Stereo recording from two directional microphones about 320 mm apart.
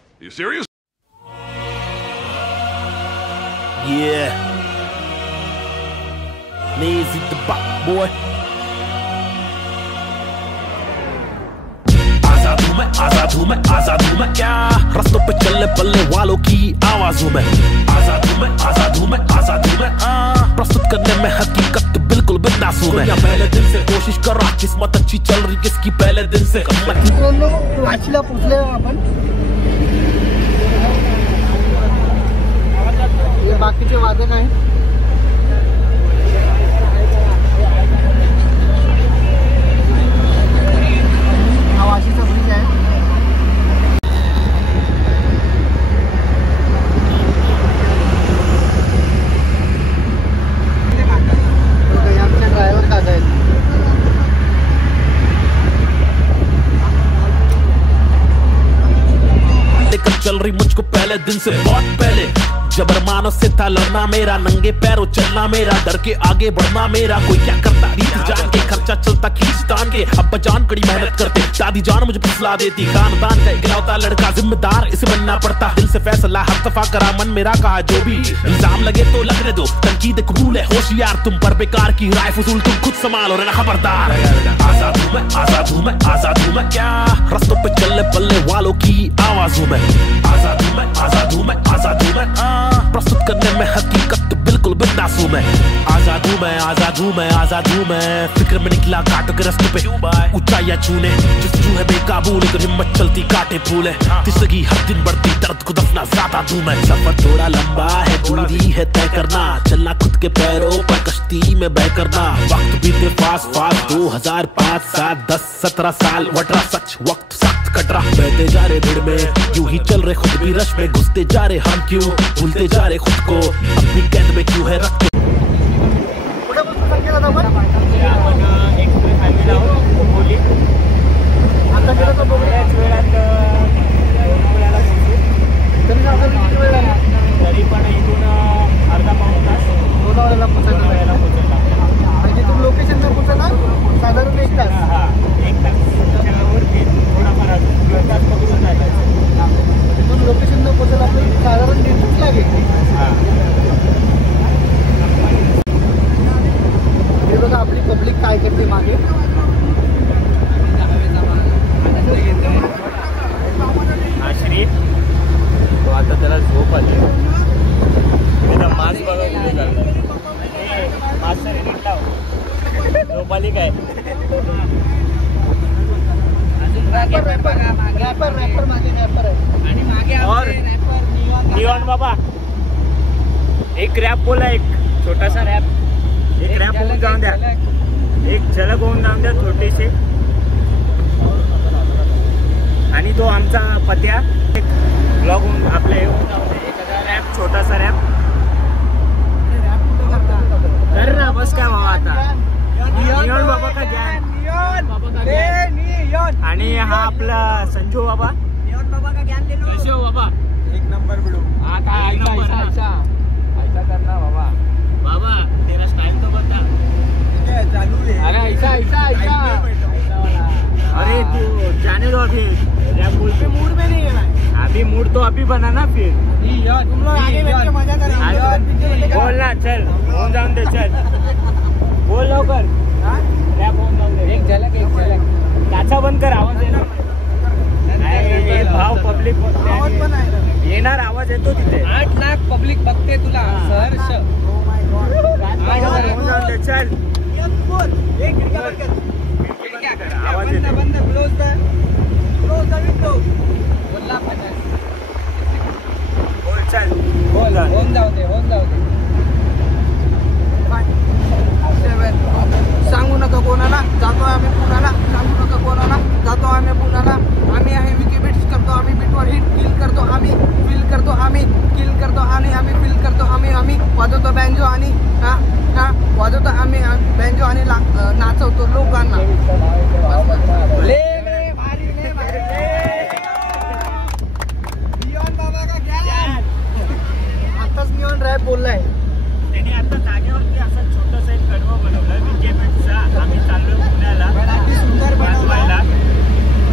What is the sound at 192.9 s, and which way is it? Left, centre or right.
Speech, centre.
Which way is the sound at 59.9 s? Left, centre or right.
Centre.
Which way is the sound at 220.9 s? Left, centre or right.
Centre.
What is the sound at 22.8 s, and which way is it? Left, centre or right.
Music, centre.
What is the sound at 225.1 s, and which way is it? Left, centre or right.
Speech, centre.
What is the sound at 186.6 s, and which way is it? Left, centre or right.
Speech, centre.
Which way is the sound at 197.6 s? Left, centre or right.
Centre.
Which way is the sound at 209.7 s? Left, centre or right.
Centre.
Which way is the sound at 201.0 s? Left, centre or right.
Centre.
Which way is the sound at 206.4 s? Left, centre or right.
Centre.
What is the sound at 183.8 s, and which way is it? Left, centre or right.
Speech, centre.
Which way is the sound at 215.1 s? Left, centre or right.
Centre.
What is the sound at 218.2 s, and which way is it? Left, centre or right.
Speech, centre.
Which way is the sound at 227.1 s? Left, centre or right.
Centre.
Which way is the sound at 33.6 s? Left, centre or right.
Centre.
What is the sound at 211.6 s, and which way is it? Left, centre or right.
Speech, centre.